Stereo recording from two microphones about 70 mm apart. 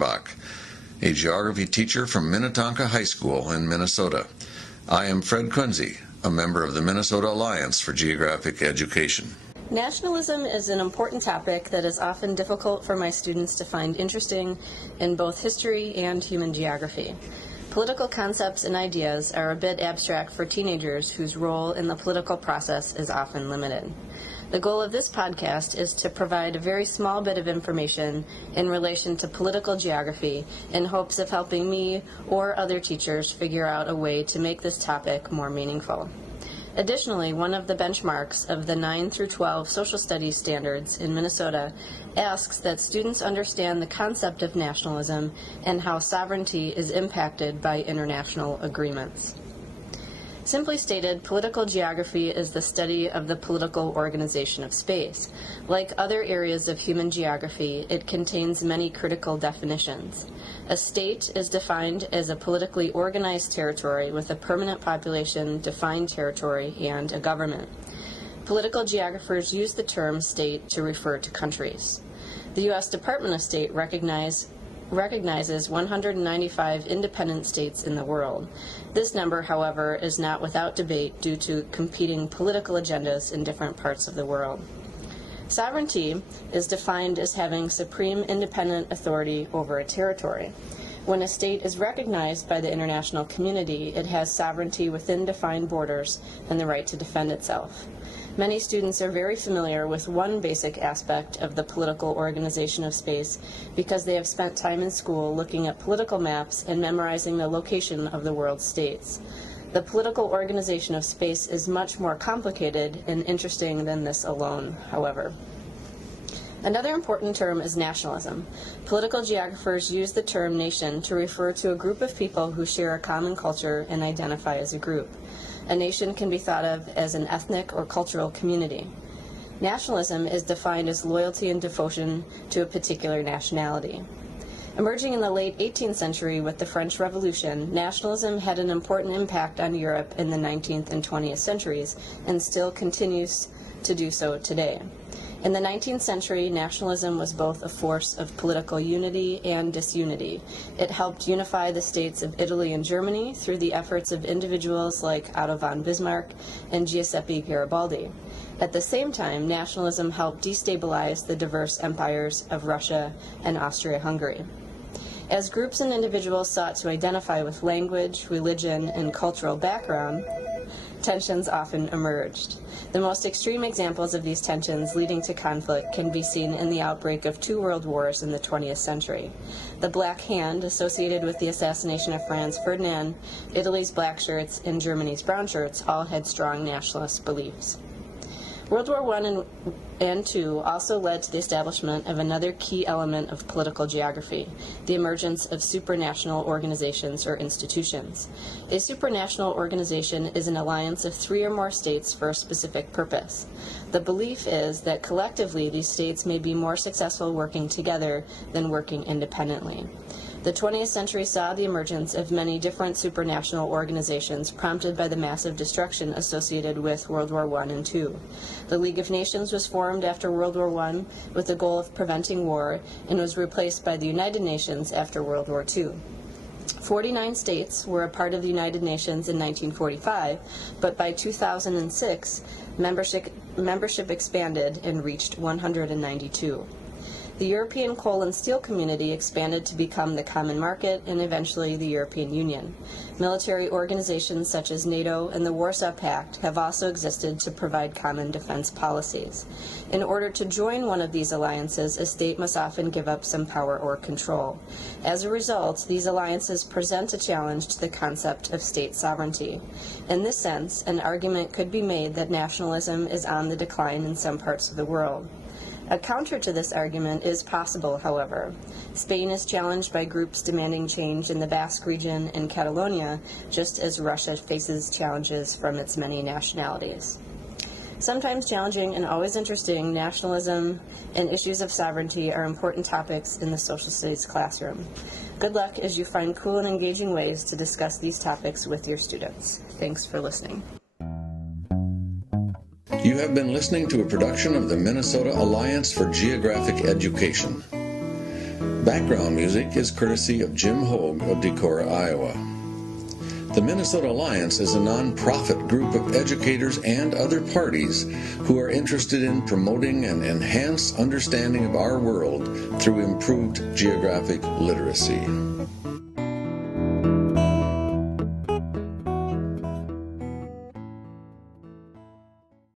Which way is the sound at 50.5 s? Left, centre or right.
Right.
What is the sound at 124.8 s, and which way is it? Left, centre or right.
A woman's voice, centre.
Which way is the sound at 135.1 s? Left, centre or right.
Right.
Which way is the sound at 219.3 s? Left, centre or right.
Right.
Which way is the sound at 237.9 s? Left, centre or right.
Right.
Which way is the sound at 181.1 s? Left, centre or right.
Right.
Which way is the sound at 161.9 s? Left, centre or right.
Right.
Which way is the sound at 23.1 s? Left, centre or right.
Right.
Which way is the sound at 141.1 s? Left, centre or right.
Centre.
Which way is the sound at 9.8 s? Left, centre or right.
Right.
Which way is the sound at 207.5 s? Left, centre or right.
Right.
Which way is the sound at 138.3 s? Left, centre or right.
Right.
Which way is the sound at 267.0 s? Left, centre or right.
Right.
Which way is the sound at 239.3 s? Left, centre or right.
Right.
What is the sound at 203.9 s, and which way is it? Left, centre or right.
Speech, right.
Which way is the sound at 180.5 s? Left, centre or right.
Right.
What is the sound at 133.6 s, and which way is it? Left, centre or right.
A woman's voice, right.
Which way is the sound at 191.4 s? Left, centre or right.
Right.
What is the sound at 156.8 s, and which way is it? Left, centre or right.
A woman's voice, right.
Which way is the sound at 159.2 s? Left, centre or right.
Right.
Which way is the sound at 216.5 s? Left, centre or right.
Right.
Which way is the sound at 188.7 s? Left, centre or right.
Right.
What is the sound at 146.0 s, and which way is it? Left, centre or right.
A woman's voice, right.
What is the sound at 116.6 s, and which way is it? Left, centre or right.
A woman's voice, right.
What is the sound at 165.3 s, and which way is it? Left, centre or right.
A woman's voice, right.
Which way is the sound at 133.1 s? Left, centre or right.
Right.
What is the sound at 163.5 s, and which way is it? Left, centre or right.
A woman's voice, right.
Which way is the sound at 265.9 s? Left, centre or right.
Right.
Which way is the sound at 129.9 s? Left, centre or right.
Right.